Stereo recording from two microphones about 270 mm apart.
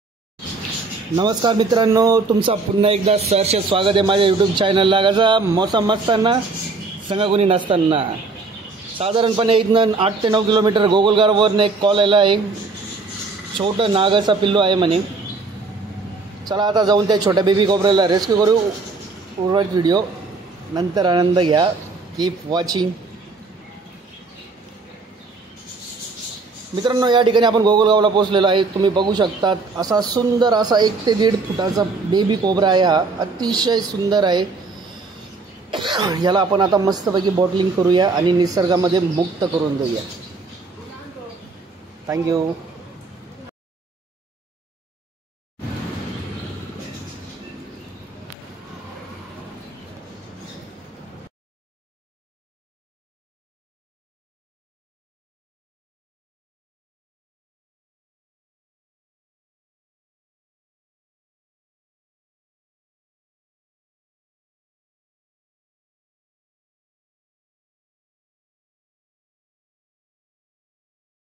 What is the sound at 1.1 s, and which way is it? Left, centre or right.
A man's voice, centre.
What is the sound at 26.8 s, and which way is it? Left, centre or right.
A man's voice, centre.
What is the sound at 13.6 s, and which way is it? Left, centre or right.
A man's voice, centre.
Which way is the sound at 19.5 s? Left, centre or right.
Centre.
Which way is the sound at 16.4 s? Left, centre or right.
Centre.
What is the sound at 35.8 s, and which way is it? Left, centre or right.
A man's voice, centre.